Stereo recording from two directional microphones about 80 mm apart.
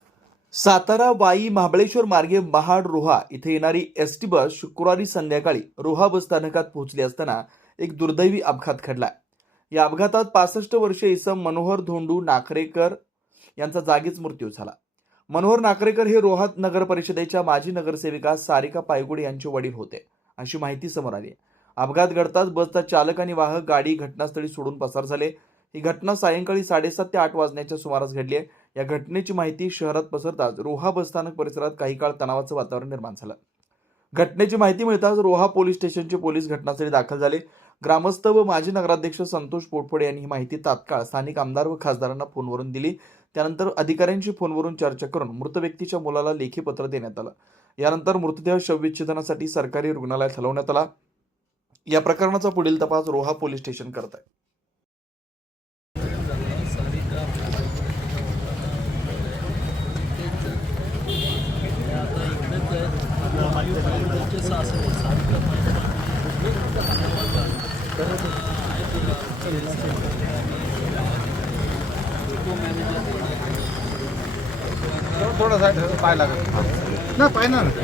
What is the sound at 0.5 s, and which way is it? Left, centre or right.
Speech, right.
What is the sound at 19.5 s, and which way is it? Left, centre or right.
A man's voice, right.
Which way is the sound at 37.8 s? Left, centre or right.
Right.